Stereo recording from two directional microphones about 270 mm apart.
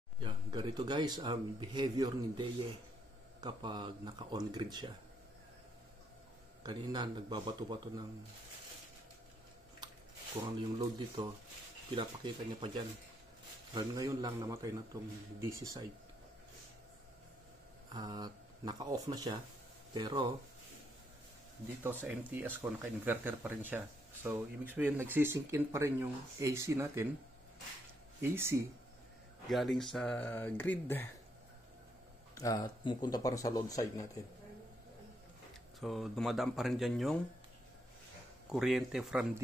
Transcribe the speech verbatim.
Yan, ganito guys ang behavior ni Deye kapag naka-on grid siya. Kanina nagbabato-bato ng kung ano yung load dito, pinapakita niya pa dyan. Ngayon lang namatay na itong D C side. At naka-off na siya, pero dito sa M T S ko naka-inverter pa rin siya. So ibig sabihin nagsisync in pa rin yung A C natin, A C galing sa grid at pumupunta pa rin sa load side natin. So dumadaan pa rin dyan yung kuryente from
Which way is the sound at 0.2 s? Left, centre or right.
Centre.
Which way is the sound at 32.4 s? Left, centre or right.
Centre.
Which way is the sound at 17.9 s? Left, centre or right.
Centre.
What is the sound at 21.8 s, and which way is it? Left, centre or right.
Speech, centre.